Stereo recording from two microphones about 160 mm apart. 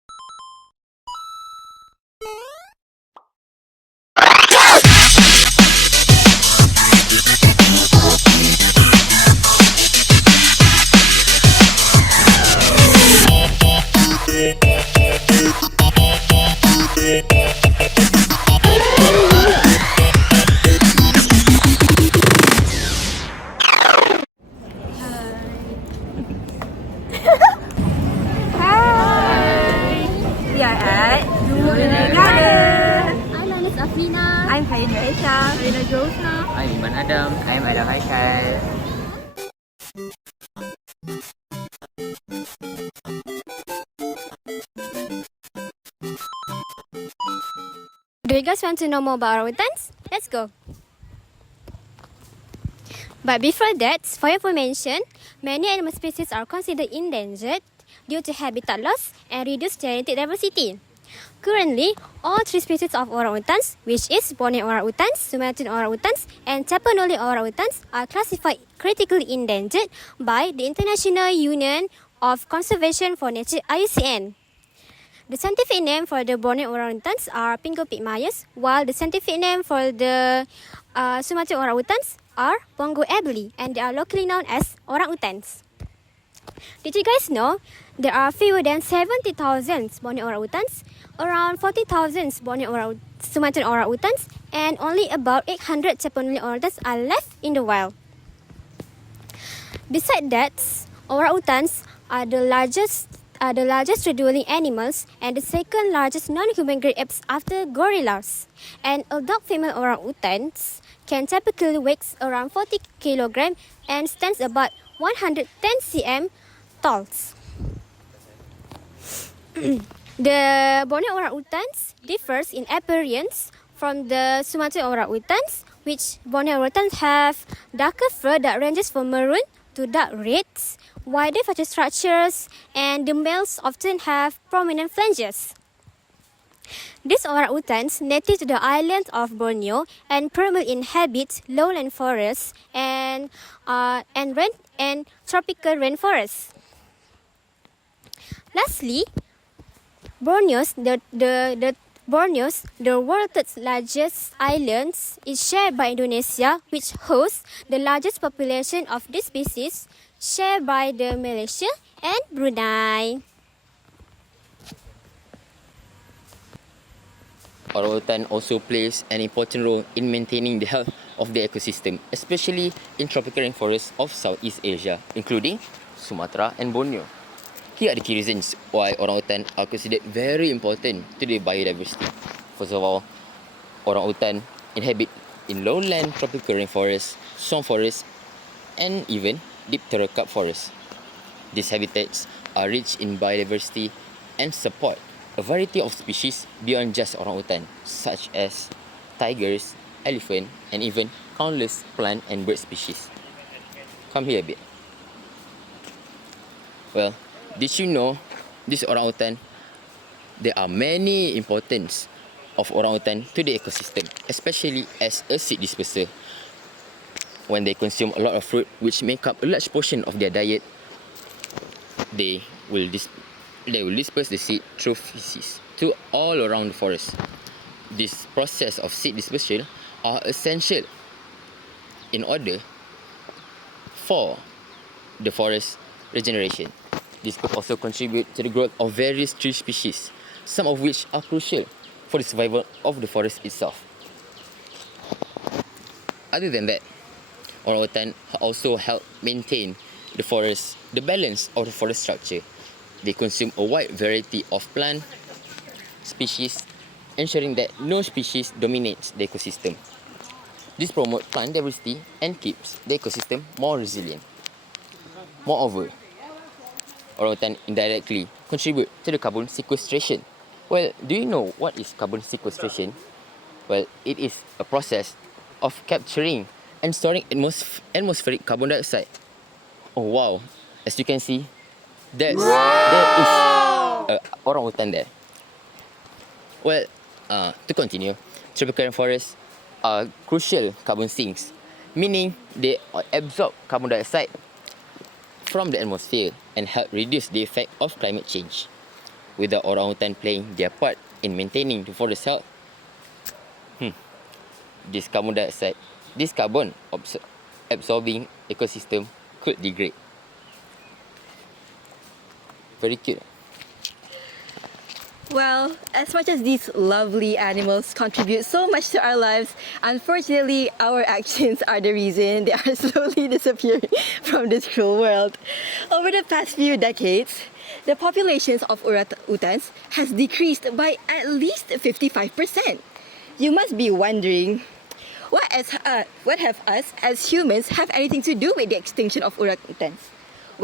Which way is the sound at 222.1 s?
50° right (ahead or behind).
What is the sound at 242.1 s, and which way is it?
Speech, 50° right (ahead or behind).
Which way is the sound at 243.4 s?
35° right (ahead or behind).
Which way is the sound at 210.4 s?
60° right (ahead or behind).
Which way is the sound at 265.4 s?
20° right (ahead or behind).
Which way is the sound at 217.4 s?
50° right (ahead or behind).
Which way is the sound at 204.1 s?
40° right (ahead or behind).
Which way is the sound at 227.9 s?
55° right (ahead or behind).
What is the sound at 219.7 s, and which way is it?
Speech, 75° right (ahead or behind).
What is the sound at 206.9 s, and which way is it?
Speech, 40° right (ahead or behind).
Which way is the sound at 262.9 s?
20° right (ahead or behind).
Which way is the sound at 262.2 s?
Centre (ahead or behind).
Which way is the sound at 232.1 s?
55° right (ahead or behind).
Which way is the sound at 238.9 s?
55° right (ahead or behind).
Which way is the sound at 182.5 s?
30° right (ahead or behind).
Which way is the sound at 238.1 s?
25° right (ahead or behind).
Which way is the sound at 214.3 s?
55° right (ahead or behind).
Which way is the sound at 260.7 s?
30° right (ahead or behind).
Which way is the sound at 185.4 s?
50° right (ahead or behind).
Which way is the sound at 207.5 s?
50° right (ahead or behind).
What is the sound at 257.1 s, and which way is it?
Speech, 35° right (ahead or behind).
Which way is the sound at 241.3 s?
35° right (ahead or behind).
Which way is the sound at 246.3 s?
65° right (ahead or behind).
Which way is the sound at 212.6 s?
50° right (ahead or behind).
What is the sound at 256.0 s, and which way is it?
Speech, centre (ahead or behind).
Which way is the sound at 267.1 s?
30° right (ahead or behind).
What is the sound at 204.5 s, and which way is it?
Speech, 45° right (ahead or behind).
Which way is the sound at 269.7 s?
30° right (ahead or behind).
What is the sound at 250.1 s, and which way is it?
Speech, 55° right (ahead or behind).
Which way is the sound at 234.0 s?
55° right (ahead or behind).